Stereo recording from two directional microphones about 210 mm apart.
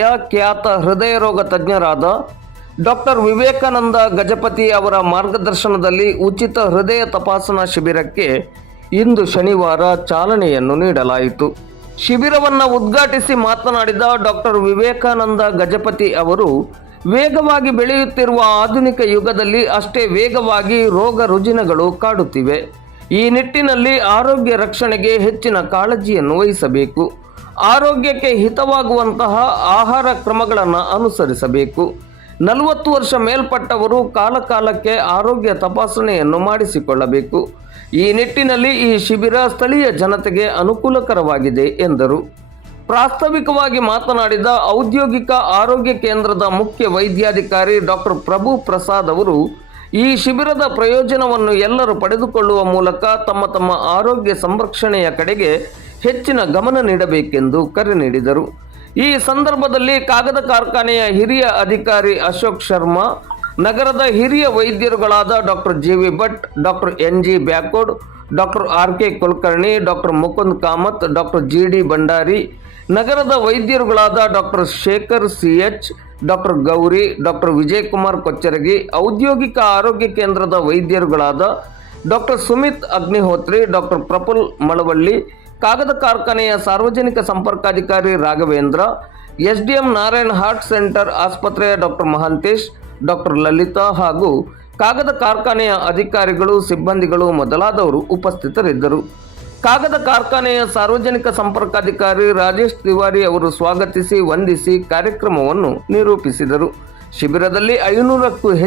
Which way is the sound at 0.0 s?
30° right (ahead or behind).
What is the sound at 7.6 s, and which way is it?
Speech, 40° right (ahead or behind).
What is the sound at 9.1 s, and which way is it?
A man's voice, 20° right (ahead or behind).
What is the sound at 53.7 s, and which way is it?
A man's voice, 30° right (ahead or behind).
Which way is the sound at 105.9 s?
30° right (ahead or behind).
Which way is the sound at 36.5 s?
25° right (ahead or behind).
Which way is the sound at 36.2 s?
15° right (ahead or behind).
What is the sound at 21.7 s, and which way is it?
A man's voice, 25° right (ahead or behind).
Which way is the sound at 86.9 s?
25° right (ahead or behind).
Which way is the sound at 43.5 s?
25° right (ahead or behind).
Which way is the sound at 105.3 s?
10° right (ahead or behind).